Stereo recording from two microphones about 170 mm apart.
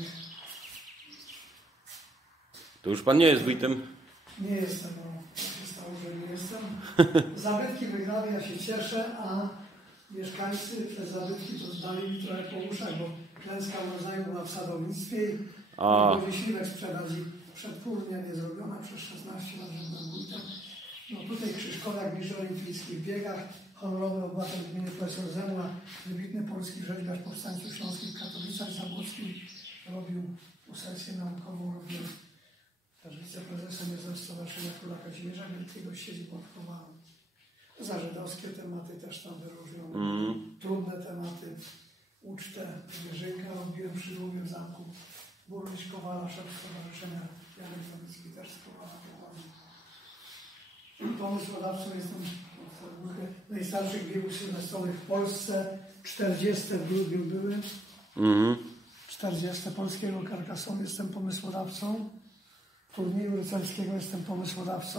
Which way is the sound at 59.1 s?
20° left (ahead or behind).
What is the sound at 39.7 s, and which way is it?
Mantra, 25° right (ahead or behind).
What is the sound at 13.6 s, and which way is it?
Speech, centre (ahead or behind).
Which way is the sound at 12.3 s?
20° right (ahead or behind).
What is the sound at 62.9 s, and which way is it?
Speech, 20° right (ahead or behind).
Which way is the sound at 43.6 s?
Centre (ahead or behind).